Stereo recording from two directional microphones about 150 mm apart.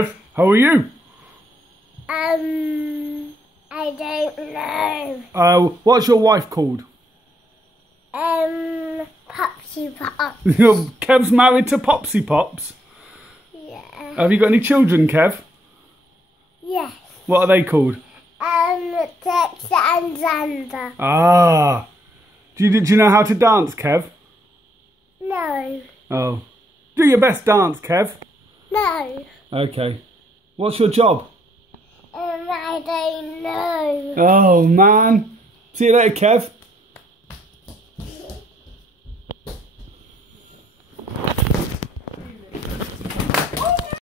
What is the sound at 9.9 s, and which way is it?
Speech, 5° left (ahead or behind).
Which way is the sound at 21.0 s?
20° right (ahead or behind).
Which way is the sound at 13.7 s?
Centre (ahead or behind).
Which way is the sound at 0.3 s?
15° right (ahead or behind).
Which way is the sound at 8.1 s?
10° right (ahead or behind).